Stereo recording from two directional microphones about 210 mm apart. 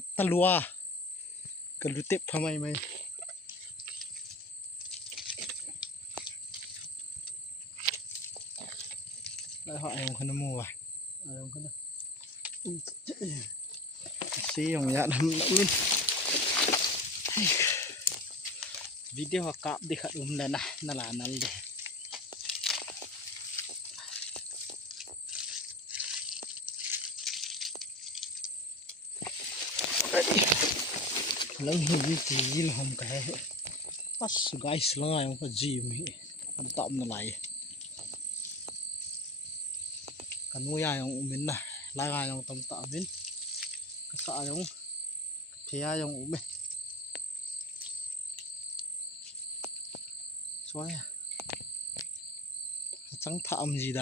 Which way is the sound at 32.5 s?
15° left (ahead or behind).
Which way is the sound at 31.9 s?
35° left (ahead or behind).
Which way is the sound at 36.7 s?
10° left (ahead or behind).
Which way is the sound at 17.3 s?
15° left (ahead or behind).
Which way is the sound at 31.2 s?
25° left (ahead or behind).